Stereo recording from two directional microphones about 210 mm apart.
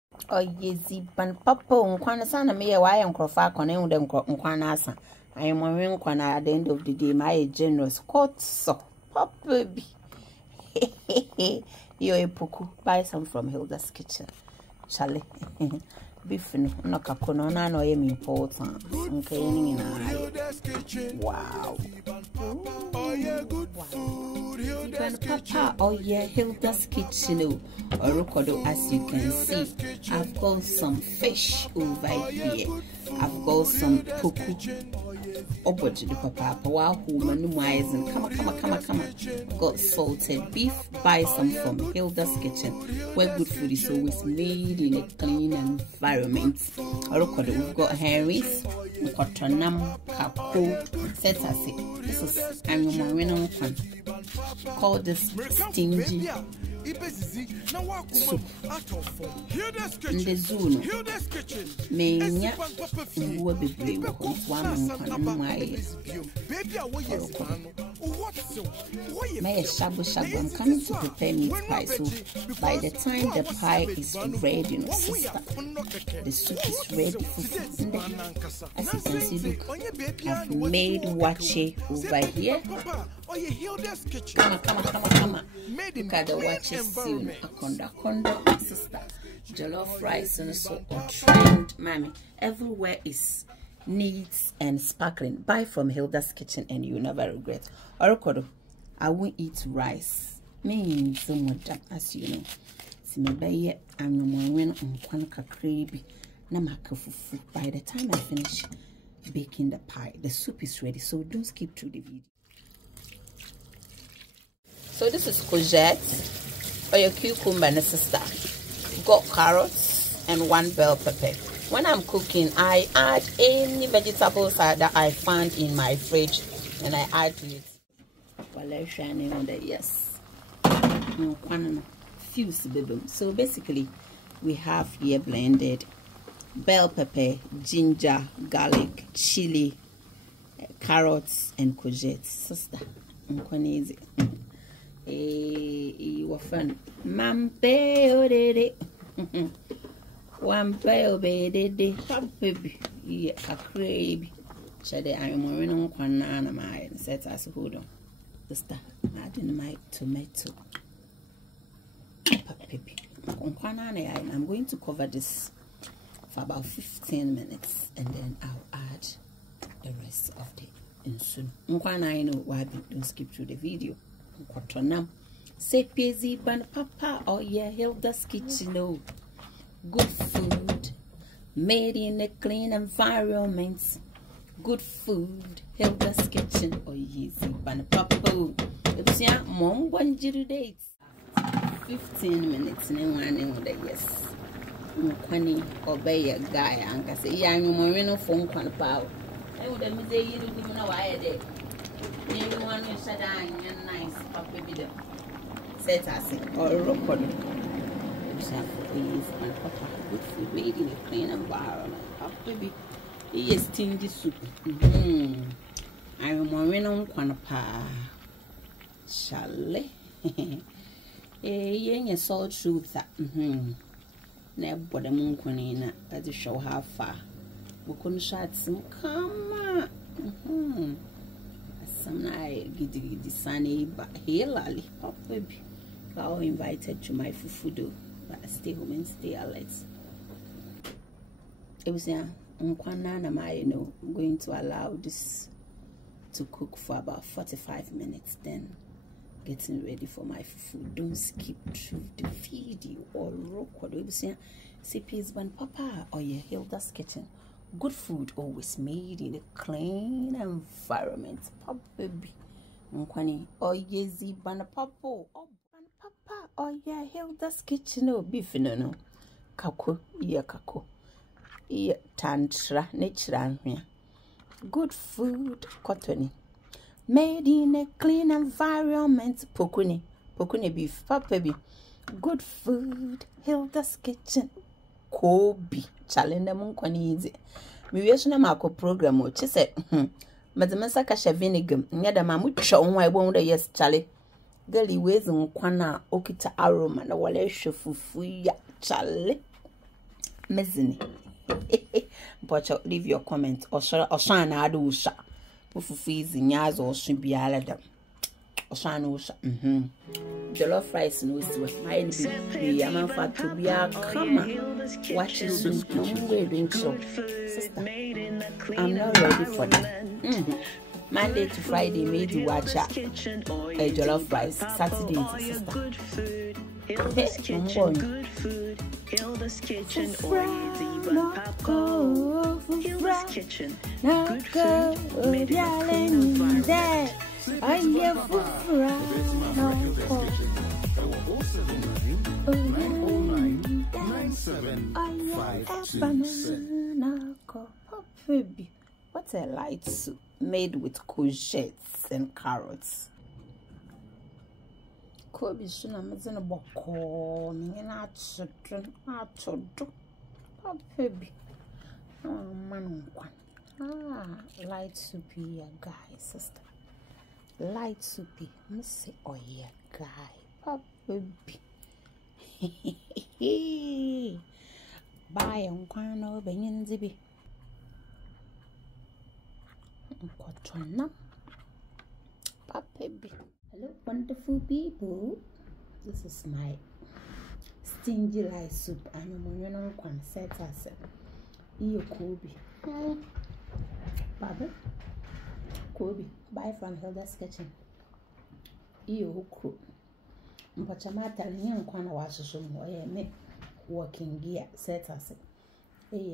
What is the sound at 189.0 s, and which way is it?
A woman's voice, 40° left (ahead or behind).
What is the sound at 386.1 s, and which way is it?
A woman's voice, 25° right (ahead or behind).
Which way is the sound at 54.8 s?
50° right (ahead or behind).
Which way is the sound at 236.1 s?
35° left (ahead or behind).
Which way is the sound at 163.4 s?
35° left (ahead or behind).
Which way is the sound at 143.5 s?
40° left (ahead or behind).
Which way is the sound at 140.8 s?
40° left (ahead or behind).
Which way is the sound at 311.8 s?
10° right (ahead or behind).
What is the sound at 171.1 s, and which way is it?
A woman's voice, 40° left (ahead or behind).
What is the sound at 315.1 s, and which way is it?
Music, 5° left (ahead or behind).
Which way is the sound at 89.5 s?
55° right (ahead or behind).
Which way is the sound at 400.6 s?
20° right (ahead or behind).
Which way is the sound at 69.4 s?
45° right (ahead or behind).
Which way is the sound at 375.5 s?
30° left (ahead or behind).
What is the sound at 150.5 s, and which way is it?
A man's voice, 40° left (ahead or behind).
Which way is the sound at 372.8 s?
30° left (ahead or behind).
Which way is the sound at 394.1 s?
25° right (ahead or behind).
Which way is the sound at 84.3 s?
40° right (ahead or behind).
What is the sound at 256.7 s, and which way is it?
A woman's voice, 10° left (ahead or behind).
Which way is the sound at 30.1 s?
50° right (ahead or behind).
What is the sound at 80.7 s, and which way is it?
Speech, 35° right (ahead or behind).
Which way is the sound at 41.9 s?
50° right (ahead or behind).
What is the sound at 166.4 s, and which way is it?
A man's voice, 40° left (ahead or behind).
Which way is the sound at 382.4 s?
5° right (ahead or behind).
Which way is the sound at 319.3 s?
20° left (ahead or behind).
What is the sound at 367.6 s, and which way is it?
A woman's voice, 15° left (ahead or behind).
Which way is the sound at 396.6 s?
20° right (ahead or behind).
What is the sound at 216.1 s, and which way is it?
Speech, 30° left (ahead or behind).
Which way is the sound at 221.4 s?
25° left (ahead or behind).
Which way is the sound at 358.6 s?
15° left (ahead or behind).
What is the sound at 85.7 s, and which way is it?
Speech, centre (ahead or behind).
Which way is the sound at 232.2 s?
25° left (ahead or behind).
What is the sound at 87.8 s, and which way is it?
Speech, 50° right (ahead or behind).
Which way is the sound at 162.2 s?
40° left (ahead or behind).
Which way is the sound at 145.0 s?
45° left (ahead or behind).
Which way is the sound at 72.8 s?
50° right (ahead or behind).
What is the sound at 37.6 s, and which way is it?
Music, 50° right (ahead or behind).